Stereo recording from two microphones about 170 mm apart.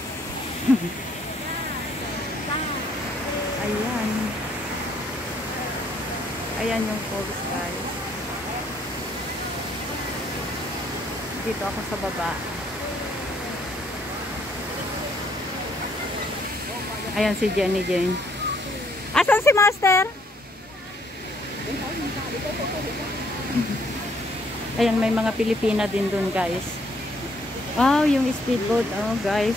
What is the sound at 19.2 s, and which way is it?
Speech, 10° left (ahead or behind).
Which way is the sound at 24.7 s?
5° right (ahead or behind).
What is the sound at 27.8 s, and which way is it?
Speech, 5° left (ahead or behind).